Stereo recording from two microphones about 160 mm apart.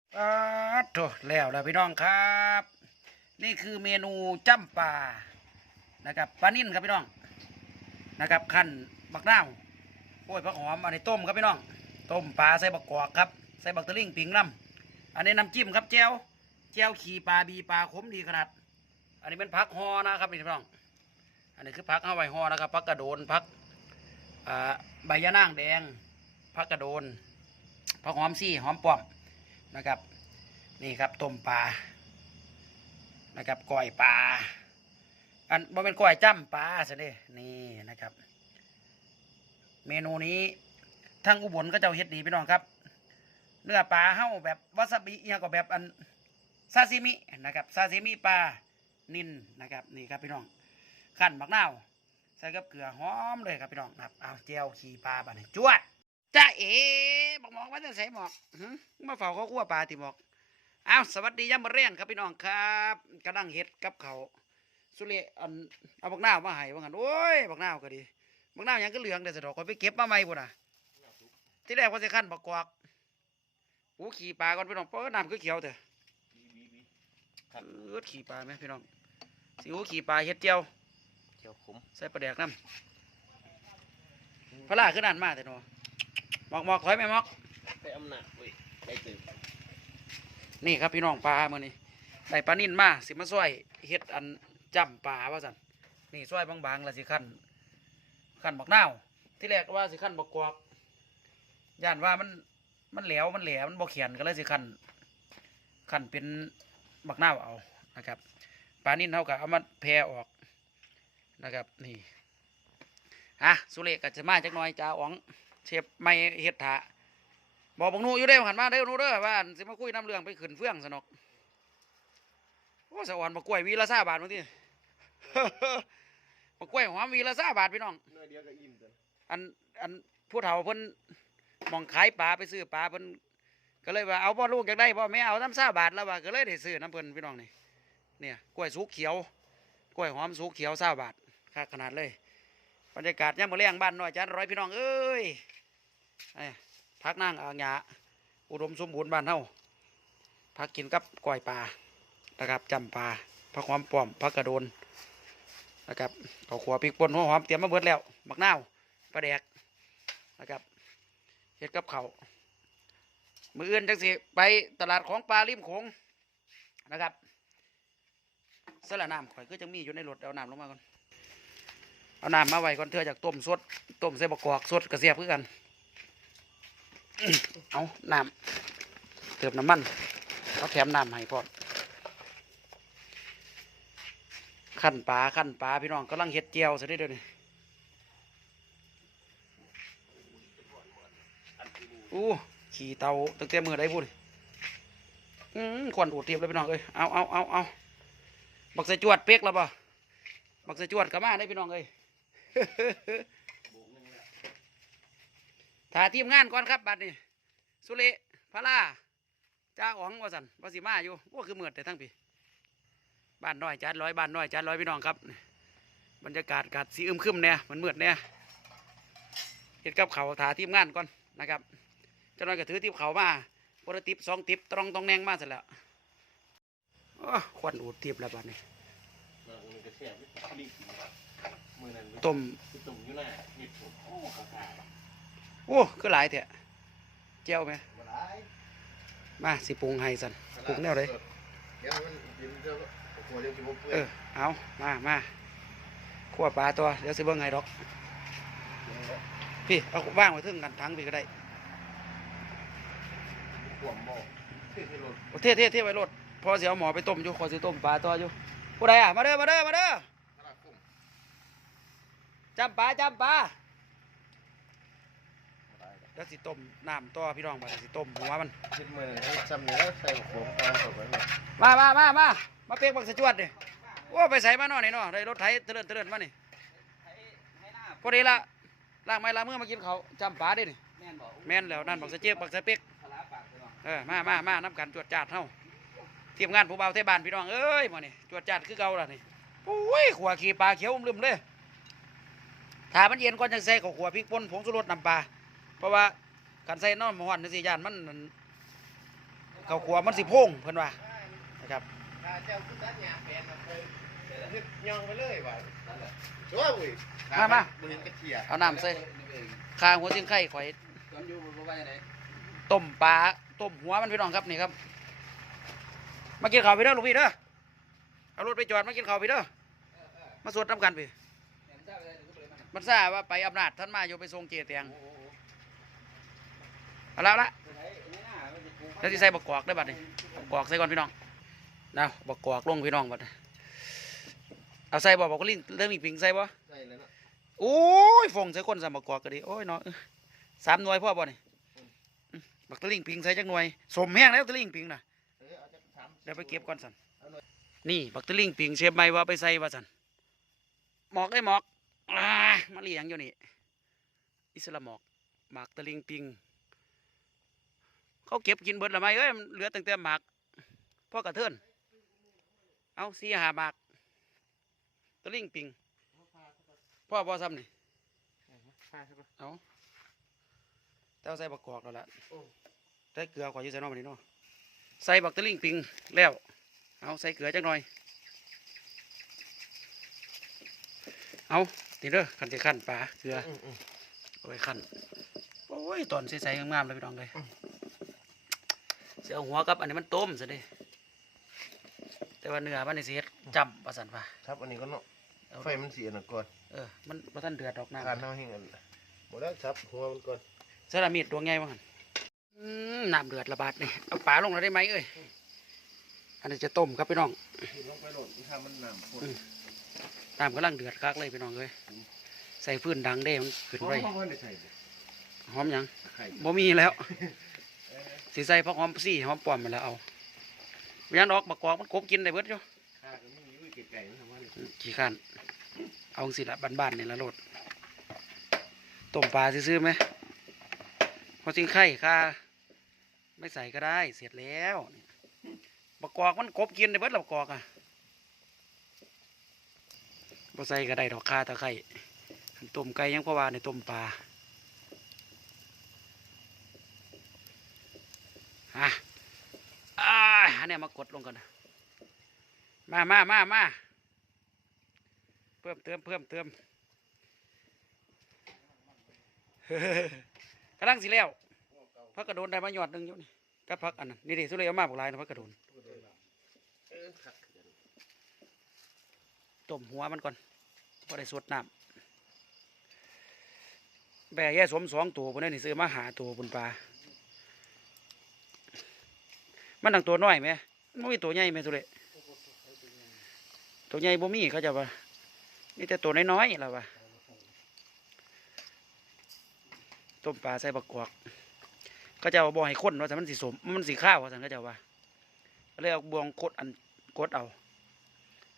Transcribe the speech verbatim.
อ่าโถแล้วแล้วพี่น้องครับนี่คือเมนูจ้ำปลานะครับปลานิ่นครับพี่น้องนะครับขั้นบักน้าวโอ้ยผักหอมอันนี้ต้มครับพี่น้องต้มปลาใส่บักกอกครับใส่บักตะลิ่งปิงน้ำอันนี้น้ำจิ้มครับแจ่วแจ่วขี่ปลาบีปลาขมดีขนาดอันนี้เป็นผักฮอนะครับพี่น้องอันนี้คือผักเอาไว้ฮอนะครับผักกระโดนผักอ่าใบยะนางแดงผักกระโดนผักหอมซี่หอมป้อมนะครับนี่ครับต้มปลานะครับก้อยปลาอันบ่เป็นก้อยจ้ำปลาสิเด้นี่นะครับเมนูนี้ทั้งอุบลก็เจ้าเฮ็ดดีพี่น้องครับเนื้อปลาเห่าแบบวาซาบิเนี่ยก็แบบอันซาซิมินะครับซาซิมิปลานิ่นนะครับนี่ครับพี่น้องขั้นบักนาวใส่กับเกลือหอมเลยครับพี่น้องครับเอาเจียวขี่ปลาบ้านจวดจ้าเอ๋บอกหมอกว่าจะใส่หมอกมาเฝ้าเขาคั่วปลาติหมอกเอาสวัสดียามมื้อแรงครับพี่น้องครับกระดังเห็ดกับเขาสุเรอันเอาบักนาวมาให้ว่างั้นโอ้ยบักนาวก็ดีบักนาวยังก็เหลืองแต่สะดอกก็ไปเก็บมาใหม่บุ่นอ่ะที่แรกว่าจะขั้นบักกอกหูขี่ปลาก่อนพี่น้องเพราะน้ำก็เขียวเถอะเออขี่ปลาไหมพี่น้องสิหูขี่ปลาเห็ดเจียวเจียวขมใส่ปลาแดกน้ำพระลาขึ้นนานมากแต่เนาะหมอกหมอกถอยไหมหมอกไปอำนาจเว้ยได้ตื่นนี่ครับพี่น้องปลาเมื่อนี้ได้ปลานิ่นมาสิมาซอยเห็ดอันจ้ำปลาว่าสันนี่ซอยบางๆแล้วสิขั้นขั้นบักนาวที่แรกว่าสิขั้นบักกอกย่านว่ามันมันแหลวมันแหลวมันบ่เขียนก็เลยสิขั้นขั้นเป็นบักนาวเอานะครับปลานิ่นเท่ากับเอามาแผ่ออกนะครับนี่อ่ะสุเรก็จะมาจักหน่อยจ้าอ๋องเชฟไม่เฮ็ดถาบอกบักนูอยู่ได้หันมาได้นูเด้อว่าสิมาคุยน้ำเรื่องไปขึ้นเฟื่องสนอกโอ้สวรรค์บักกล้วยวีละซาบาทบางทีบักกล้วยหอมวีละซาบาทพี่น้องเนื้อเดียวก็อิ่มเลยอันอันผู้เฒ่าเพิ่นมองขายปลาไปซื้อปลาเพิ่นก็เลยว่าเอาพ่อลูกอยากได้พ่อแม่เอาน้ำซาบาทแล้วว่าก็เลยได้ซื้อน้ำเพิ่นพี่น้องนี่เนี่ยกล้วยสุกเขียวกล้วยหอมสุกเขียวซาบาทค่าขนาดเลยบรรยากาศย่ำมะเลี้ยงบ้านน้อยจันร้อยพี่น้องเอ้ยพักนั่งอ่างหยาอุดมสมบูรณ์บ้านเฮาพักกินกับกล้วยปลานะครับจำปลาผักหอมป้อมผักกระโดนนะครับข้าวขัวพริกป่นหัวหอมเตรียมมาเบิดแล้วบักนาวปลาแดกนะครับเฮ็ดกับเขามืออื่นจังสิไปตลาดของปลาริมโขงนะครับสละน้ำข่อยก็จะมีอยู่ในรถเอาน้ำลงมาก่อนเอาน้ำมาไว้ก่อนเธอจากต้มสดต้มใส่บะกอกสดกระเสียบเพื่อกันเอาน้ำเติมน้ำมันเขาแถมน้ำให้พอขั้นปลาขั้นปลาพี่น้องกำลังเห็ดเจียวซะได้เดี๋ยวนี้อู้ขี่เตาตั้งแต่มือได้พูดอืมควันอุดเทียบเลยพี่น้องเอ้ยเอาเอาเอาเอาบักใส่จวดเป๊กแล้วป่ะบักใส่จวดกระมาได้พี่น้องเอ้ยถ่ายทีมงานก่อนครับบัดนี้สุริพระลาจ้าอ๋องวสันวสิมาอยู่ว่าคือเมือดแต่ทั้งปีบ้านน้อยจานร้อยบ้านน้อยจานร้อยพี่น้องครับบรรยากาศกาดสีอึมครึมเนี่ยมันเมือดเนี่ยเห็ดกับเขาถ่ายทีมงานก่อนนะครับเจ้าน้อยก็ถือทิปเขามาปกติสองทิปตรงตรงแนงมาเสร็จแล้วควันอูดทิปแล้วบัดนี้ต้มโอ้ก็หลายเถอะเจียวไหมมาสิปรุงให้สันปรุงแนวเลยเออเอามามาขั้วปลาตัวเดี๋ยวสิเบิ้งไงดอกพี่เอาว่างไว้ถึงกันทั้งพี่ก็ได้เทเทเทไว้รถพอเสียวหมอไปต้มอยู่พอสิต้มปลาตัวอยู่ผู้ใดอ่ะมาเด้อมาเด้อมาเด้อจำปลาจำปลา แล้วสิต้มน้ำตัวพี่น้องมาสิต้มหัวมันกินมือให้จำเนื้อใส่ผงตาสดไว้มามามามามาเปียกบักสะจวดดิโอ้ไปใส่มานอนนี่เนาะได้รถไถเตือนเตือนมานี่พอดีละล้างไม้ล้างมือมากินเขาจำปลาดินี่แม่นแล้วนั่นบักสะเจี๊ยบบักสะเปียกเออมามามาน้ำกันจวดจัดเท่าทีมงานผู้เบาเทบานพี่น้องเอ้ยมานี่จวดจัดคือเก่าละนี่โอ้ยขวาขี่ปลาเขียวลืมเลยถ้ามันเย็นก่อนจะใส่กับขวพริกป่นผงชูรสน้ำปลาเพราะว่าการใส่น้ำมันในสี่ยานมันเขาขวมันสิโพงเพิ่นว่านะครับมามาเอาน้ำใส่ข้างหัวจิ้งไข่ข่อยต้มปลาต้มหัวมันพี่น้องครับนี่ครับมากินข้าวพี่เด้อลูกพี่เด้อเอารถไปจอดมากินข้าวพี่เด้อมาสวดน้ำกันพี่มันทราบว่าไปอำนาจท่านมาอยู่ไปทรงเจเตียงเอาแล้วละแล้วที่ใส่บักกอกได้บัดนี่บักกอกใส่ก่อนพี่น้องนะบักกอกลงพี่น้องบัดเอาใส่บ่บอกก็ลิงเริ่มอีกพิงใส่บ่ใส่แล้วนะโอ้ยฟงใส่คนใส่บักกอกก็ดีโอ้ยเนาะสามหน่วยพ่อบ่นี่บักตะลิงพิงใส่จักหน่วยสมแห้งแล้วตะลิงพิงน่ะเดี๋ยวไปเก็บก่อนสันนี่บักตะลิงพิงเชฟไม่ว่าไปใส่ว่าสันหมอกไอ้หมอกมาเลี้ยงอยู่นี่อิสลามหมอกหมากตะลิงพิงเขาเก็บกินเบิดละไหมเอ้ยเหลือตั้งแต่หมากพ่อกระเทินเอาสีหาหมากตะลิงพิงพ่อพ่อซ้ำนี่เอาแต่ใส่บักกอกแล้วล่ะใส่เกลือก่อนอยู่ใส่นอกมันนี่เนาะใส่บักตะลิงพิงแล้วเอาใส่เกลือจักหน่อยเอาตีเด้อขันตีขันปลาเกลือโอ้ยขันโอ้ยตอนใส่ๆงามๆเลยพี่น้องเลยเสียหัวกับอันนี้มันต้มซะดิแต่ว่าเนื้อมันในเสียจำประสันป่ะครับอันนี้ก็เนาะไฟมันเสียหน่อยก่อนเออมันพอท่านเดือดดอกน้ำการน้ำให้เงินหมดแล้วครับหัวมันก่อนเสื้อมีดตัวใหญ่บ้างน้ำเดือดระบาดนี่เอาปลาลงแล้วได้ไหมเอ้ยอันนี้จะต้มครับพี่น้องลงไปโหลดทำมันน้ำข้นน้ำกำลังเดือดคักเลยพี่น้องเลยใส่ฟืนดังได้มันขึ้นไปหอมยังบ่มีแล้วสีใส่พวกหอมซี่หอมปอมมาแล้วเอาเวียนออกบักกอกมันกบกินได้เบิดอยู่ขี้ขันเอาสิละบ้านๆนี่ละโหลดต้มปลาซื้อไหมพอจริงไข่ค่ะไม่ใส่ก็ได้เสร็จแล้วบักกอกมันกบกินได้เบิดบักกอกอ่ะพอใส่ก็ได้ดอกคาตะไคร้ต้มไก่ยังเพราะว่าในต้มปลาอ่ะอ่าเนี่ยมากดลงกันนะมามามามาเพิ่มเติมเพิ่มเติมกระด้างสีแล้วพักกระโดนได้มาหยอดหนึ่งอยู่นี่ก็พักอันนั้นนี่ดิสุเลยเอามาบอกลายนะพักกระโดนต้มหัวมันก่อนพอได้สดน้ำแบะแย่สมสองตัวพวกนี้นี่ซื้อมาหาตัวบนปลามันตั้งตัวน้อยไหมมันมีตัวใหญ่ไหมสุเลยตัวใหญ่บ่มีเขาจะว่านี่แต่ตัวน้อยๆแล้วว่าต้มปลาใส่บักกอกเขาจะเอาบ่อให้ข้นว่าแต่มันสีสมมันสีข้าวว่าแต่เขาจะว่าเลยเอาบวงกดอันกดเอา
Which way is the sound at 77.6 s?
5° right (ahead or behind).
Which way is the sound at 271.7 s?
20° right (ahead or behind).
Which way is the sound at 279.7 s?
25° left (ahead or behind).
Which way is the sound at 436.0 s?
5° left (ahead or behind).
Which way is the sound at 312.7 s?
5° left (ahead or behind).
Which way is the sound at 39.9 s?
10° right (ahead or behind).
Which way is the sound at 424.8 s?
Centre (ahead or behind).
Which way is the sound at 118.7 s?
5° left (ahead or behind).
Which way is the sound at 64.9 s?
20° right (ahead or behind).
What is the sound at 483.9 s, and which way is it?
Speech, 10° left (ahead or behind).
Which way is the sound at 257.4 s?
15° right (ahead or behind).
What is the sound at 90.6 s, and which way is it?
A man's voice, 5° left (ahead or behind).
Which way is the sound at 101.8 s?
20° right (ahead or behind).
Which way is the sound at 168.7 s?
Centre (ahead or behind).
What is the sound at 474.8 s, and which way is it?
Speech, 10° left (ahead or behind).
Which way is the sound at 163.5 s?
5° left (ahead or behind).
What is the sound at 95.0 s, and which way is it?
Speech, 5° right (ahead or behind).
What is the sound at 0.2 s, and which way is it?
A man's voice, 10° right (ahead or behind).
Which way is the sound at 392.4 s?
Centre (ahead or behind).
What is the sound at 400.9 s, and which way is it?
Speech, centre (ahead or behind).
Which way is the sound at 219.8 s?
10° right (ahead or behind).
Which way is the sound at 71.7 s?
Centre (ahead or behind).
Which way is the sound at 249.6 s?
Centre (ahead or behind).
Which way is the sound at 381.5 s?
Centre (ahead or behind).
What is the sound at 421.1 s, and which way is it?
Speech, 5° left (ahead or behind).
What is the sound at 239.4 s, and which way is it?
Speech, 5° right (ahead or behind).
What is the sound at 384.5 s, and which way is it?
Speech, centre (ahead or behind).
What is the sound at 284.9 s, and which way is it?
Speech, 5° left (ahead or behind).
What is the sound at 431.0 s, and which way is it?
Speech, centre (ahead or behind).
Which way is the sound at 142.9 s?
5° left (ahead or behind).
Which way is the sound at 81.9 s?
5° right (ahead or behind).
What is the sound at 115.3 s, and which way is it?
Speech, 5° left (ahead or behind).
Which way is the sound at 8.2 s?
15° right (ahead or behind).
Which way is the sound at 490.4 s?
5° left (ahead or behind).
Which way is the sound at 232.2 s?
5° right (ahead or behind).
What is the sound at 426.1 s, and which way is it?
Speech, centre (ahead or behind).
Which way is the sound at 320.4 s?
20° left (ahead or behind).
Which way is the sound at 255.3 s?
10° left (ahead or behind).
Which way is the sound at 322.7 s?
Centre (ahead or behind).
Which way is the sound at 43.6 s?
15° right (ahead or behind).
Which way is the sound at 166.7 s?
15° left (ahead or behind).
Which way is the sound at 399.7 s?
25° left (ahead or behind).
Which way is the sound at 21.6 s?
5° right (ahead or behind).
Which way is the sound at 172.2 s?
5° left (ahead or behind).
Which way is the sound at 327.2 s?
Centre (ahead or behind).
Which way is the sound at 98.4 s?
15° right (ahead or behind).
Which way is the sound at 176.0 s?
5° right (ahead or behind).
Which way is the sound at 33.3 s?
5° right (ahead or behind).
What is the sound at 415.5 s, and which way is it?
Speech, centre (ahead or behind).